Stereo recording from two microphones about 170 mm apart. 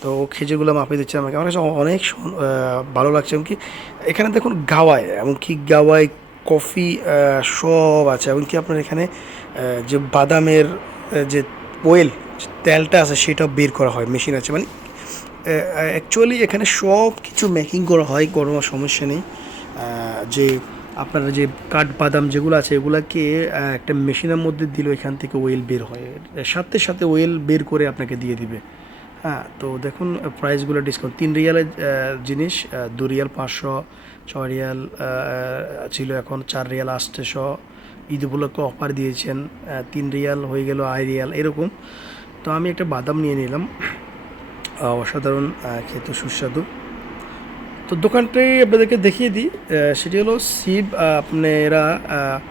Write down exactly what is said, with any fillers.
তো খেজুরগুলো মাপিয়ে দিচ্ছে আমাকে। আমার কাছে অনেক ভালো লাগছে। এমনকি এখানে দেখুন গাওয়ায়, এমনকি গাওয়ায় কফি সব আছে। এমনকি আপনার এখানে যে বাদামের যে ওয়েল তেলটা আছে সেটাও বের করা হয়, মেশিন আছে। মানে অ্যাকচুয়ালি এখানে সব কিছু মেকিং করা হয়, কোনো সমস্যা নেই। যে আপনারা যে কাঠবাদাম যেগুলো আছে এগুলোকে একটা মেশিনের মধ্যে দিল, এখান থেকে ওয়েল বের হয়, সাথে সাথে ওয়েল বের করে আপনাকে দিয়ে দিবে। হ্যাঁ, তো দেখুন প্রাইসগুলো ডিসকাউন্ট। তিন রিয়ালের জিনিস দু রিয়াল পাঁচশো, ছয় রিয়াল ছিল, এখন চার রিয়াল আটশো। ঈদ উপলক্ষে অফার দিয়েছেন, তিন রিয়াল হয়ে গেল আড়াই রিয়াল এরকম। তো আমি একটা বাদাম নিয়ে নিলাম, অসাধারণ খেতে সুস্বাদু। তো দোকানটাই আপনাদেরকে দেখিয়ে দিই, সেটি হলো সিব। আপনারা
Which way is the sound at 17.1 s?
15° left (ahead or behind).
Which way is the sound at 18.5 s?
15° right (ahead or behind).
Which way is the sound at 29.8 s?
10° right (ahead or behind).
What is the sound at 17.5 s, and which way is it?
Speech, 10° left (ahead or behind).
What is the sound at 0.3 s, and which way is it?
Speech, centre (ahead or behind).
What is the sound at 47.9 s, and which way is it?
Speech, 10° right (ahead or behind).